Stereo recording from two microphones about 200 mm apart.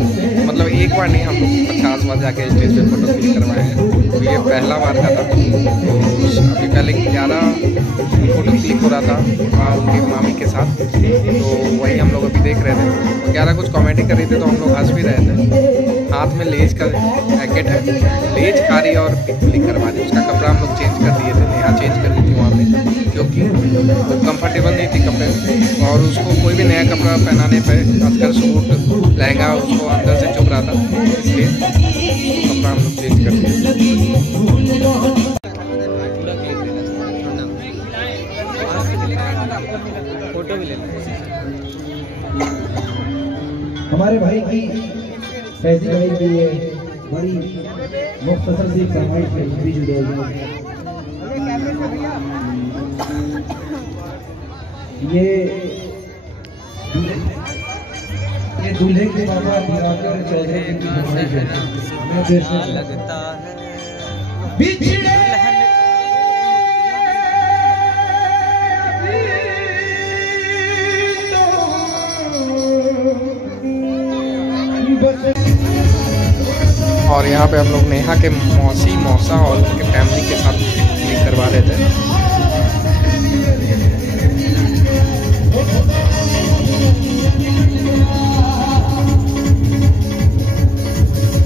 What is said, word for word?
मतलब एक बार नहीं, हम लोग पचास बार जाके स्टेज पे फोटो क्लिक करवाए हैं, तो ये पहला बार का था। अभी पहले ग्यारह फोटो क्लिक हो रहा था उनकी मामी के साथ, तो वही हम लोग अभी देख रहे थे। ग्यारह कुछ कॉमेडी कर रही थी तो हम लोग हंस भी रहे थे। हाथ में लेज का पैकेट है, लेज खा रही और पिक क्लिक करवा दी। उसका कपड़ा हम लोग चेंज कर दिए थे, नेहा चेंज कर दी थी वहाँ पे, क्योंकि वो कंफर्टेबल नहीं थी कपड़े, और उसको कोई भी नया कपड़ा पहनाने पर खासकर सूट लहंगा उसको अंदर से चुभ रहा था, इसलिए कपड़ा हम लोग चेंज कर दिए। फोटो भी लेना। हमारे भाई भाई फैजी भाई की ये बड़ी मुख्तसर सी फरमाइश है, हिंदी जो ये ये दूल्हे के बाबा दिवाकर चौधरी की फरमाइश है। हमें देश में लगता है बिछड़े और यहाँ पे हम लोग नेहा के मौसी मौसा और उनके फैमिली के साथ क्लिक करवा रहे थे।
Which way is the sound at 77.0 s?
Centre (ahead or behind).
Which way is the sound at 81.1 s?
40° left (ahead or behind).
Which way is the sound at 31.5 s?
30° left (ahead or behind).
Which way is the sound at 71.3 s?
55° left (ahead or behind).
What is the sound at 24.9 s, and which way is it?
Speech, 55° left (ahead or behind).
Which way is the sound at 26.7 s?
Centre (ahead or behind).